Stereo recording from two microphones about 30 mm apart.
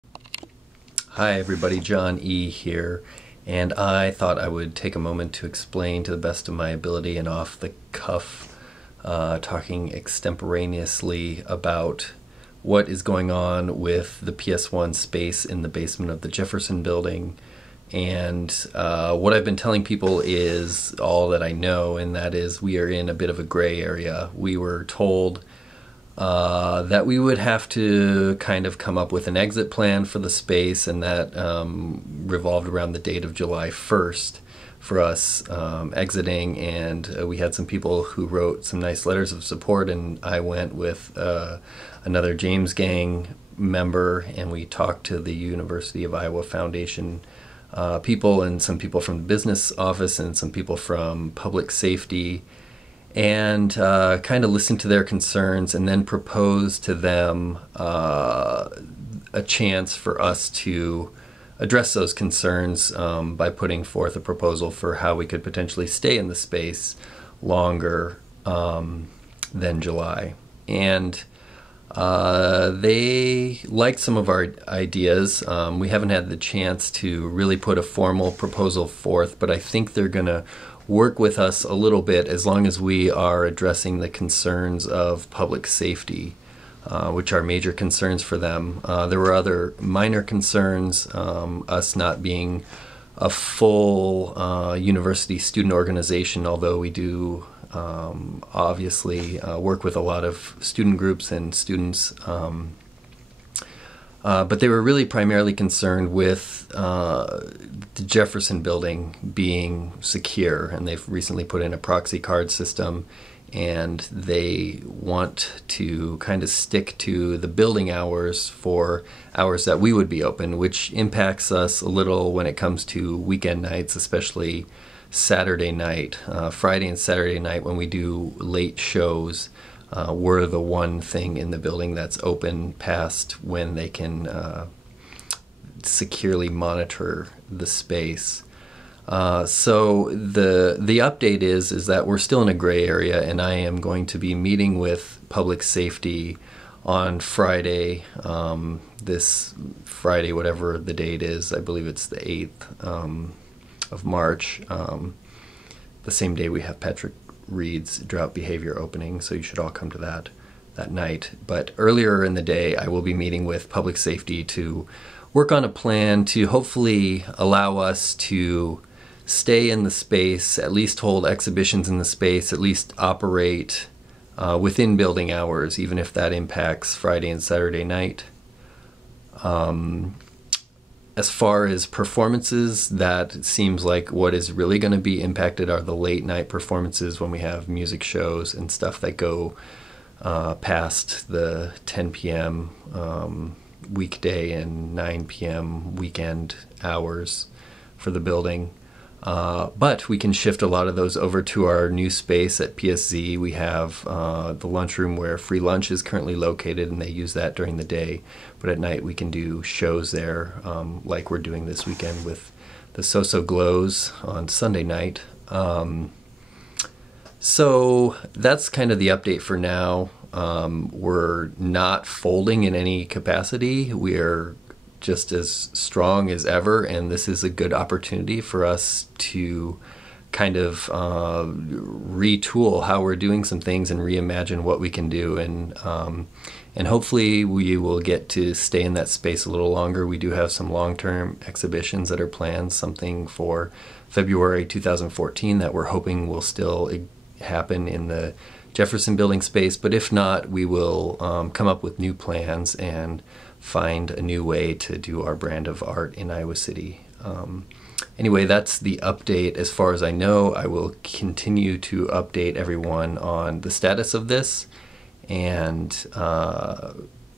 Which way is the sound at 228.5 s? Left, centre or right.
Right.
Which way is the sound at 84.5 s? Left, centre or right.
Centre.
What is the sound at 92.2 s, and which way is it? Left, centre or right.
Speech, right.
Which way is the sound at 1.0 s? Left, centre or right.
Right.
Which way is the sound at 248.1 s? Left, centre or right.
Right.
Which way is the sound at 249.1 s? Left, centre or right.
Centre.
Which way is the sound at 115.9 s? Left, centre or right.
Centre.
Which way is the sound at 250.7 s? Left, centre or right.
Right.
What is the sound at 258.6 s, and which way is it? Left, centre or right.
Speech, right.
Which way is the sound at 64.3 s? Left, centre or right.
Right.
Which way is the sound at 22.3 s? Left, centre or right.
Right.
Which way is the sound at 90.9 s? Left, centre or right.
Right.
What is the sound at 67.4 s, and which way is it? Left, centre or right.
Speech, right.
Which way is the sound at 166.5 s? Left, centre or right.
Right.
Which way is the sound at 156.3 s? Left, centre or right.
Right.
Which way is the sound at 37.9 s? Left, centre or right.
Centre.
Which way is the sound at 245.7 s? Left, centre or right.
Right.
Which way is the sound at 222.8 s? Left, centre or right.
Centre.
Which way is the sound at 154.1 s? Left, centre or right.
Right.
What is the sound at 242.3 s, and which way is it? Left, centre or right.
Speech, right.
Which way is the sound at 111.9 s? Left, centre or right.
Right.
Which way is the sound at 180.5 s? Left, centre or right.
Right.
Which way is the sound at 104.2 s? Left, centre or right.
Right.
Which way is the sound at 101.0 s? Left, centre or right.
Right.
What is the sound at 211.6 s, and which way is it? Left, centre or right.
Speech, right.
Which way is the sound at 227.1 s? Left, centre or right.
Right.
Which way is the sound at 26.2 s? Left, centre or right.
Right.